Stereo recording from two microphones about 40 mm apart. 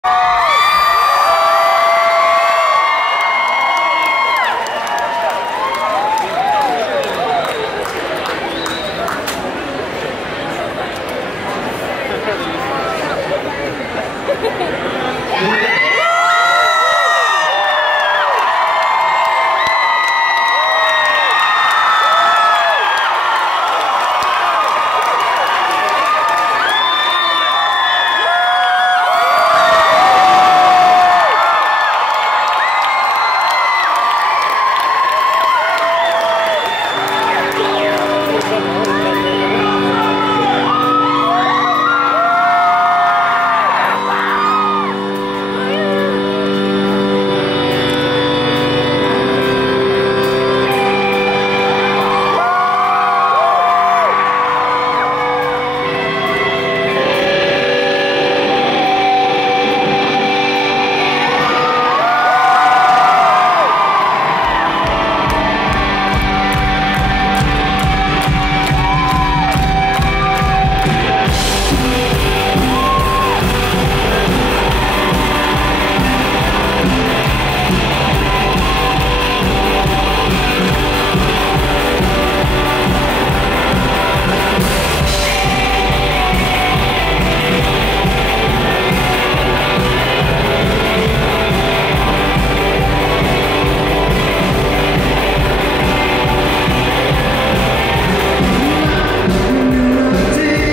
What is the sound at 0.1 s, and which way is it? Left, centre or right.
Crowd, centre.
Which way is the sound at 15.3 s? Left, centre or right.
Centre.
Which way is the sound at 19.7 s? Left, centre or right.
Left.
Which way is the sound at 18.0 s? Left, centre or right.
Centre.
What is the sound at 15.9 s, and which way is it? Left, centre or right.
Crowd, centre.